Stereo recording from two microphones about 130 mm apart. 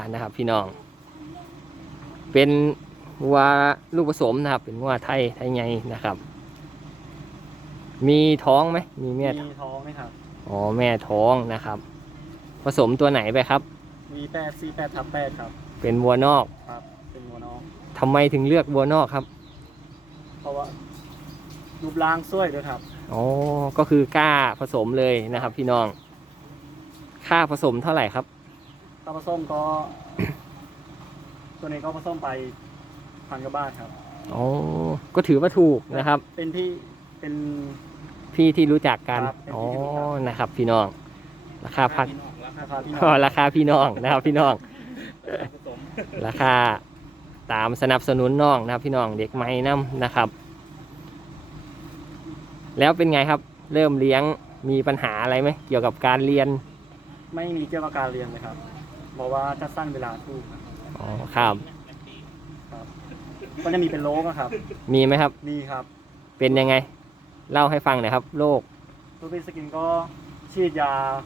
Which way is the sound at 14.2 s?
30° right (ahead or behind).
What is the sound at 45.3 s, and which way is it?
Speech, 5° left (ahead or behind).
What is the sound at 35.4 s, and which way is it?
Speech, 15° left (ahead or behind).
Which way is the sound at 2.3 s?
Centre (ahead or behind).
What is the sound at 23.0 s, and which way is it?
Speech, 15° right (ahead or behind).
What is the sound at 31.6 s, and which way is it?
Speech, 15° right (ahead or behind).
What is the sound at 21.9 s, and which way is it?
Speech, 25° right (ahead or behind).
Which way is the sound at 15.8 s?
15° right (ahead or behind).